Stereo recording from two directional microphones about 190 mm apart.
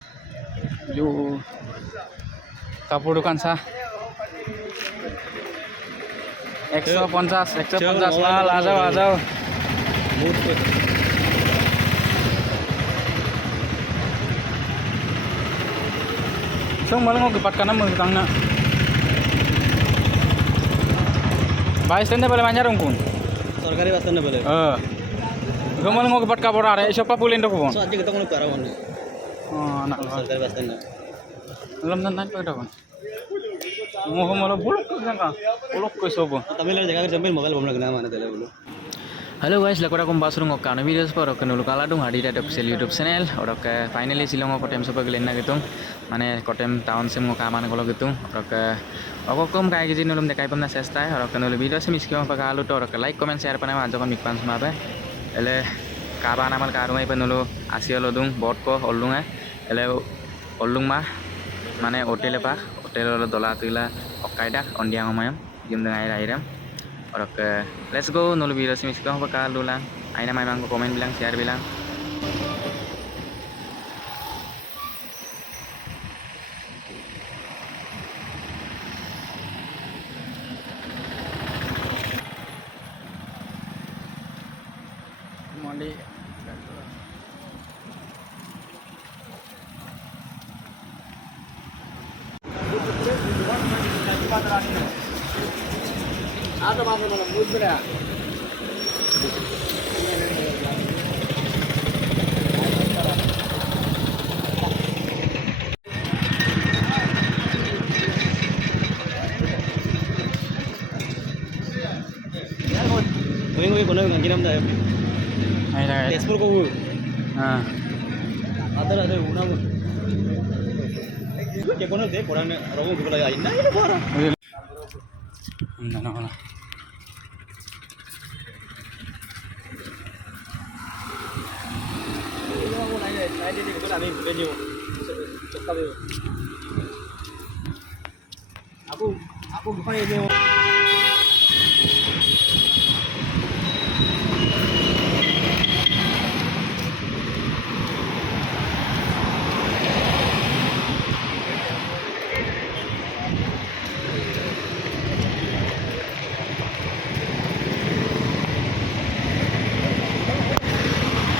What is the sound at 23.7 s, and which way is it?
Speech, 50° right (ahead or behind).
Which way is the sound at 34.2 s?
Centre (ahead or behind).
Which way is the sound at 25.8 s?
Centre (ahead or behind).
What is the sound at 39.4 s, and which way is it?
Speech, 25° left (ahead or behind).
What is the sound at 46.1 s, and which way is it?
Speech, 20° left (ahead or behind).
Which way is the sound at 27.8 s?
60° right (ahead or behind).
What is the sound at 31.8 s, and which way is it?
A man's voice, 5° right (ahead or behind).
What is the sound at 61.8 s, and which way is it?
Speech, 15° left (ahead or behind).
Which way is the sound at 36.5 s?
40° right (ahead or behind).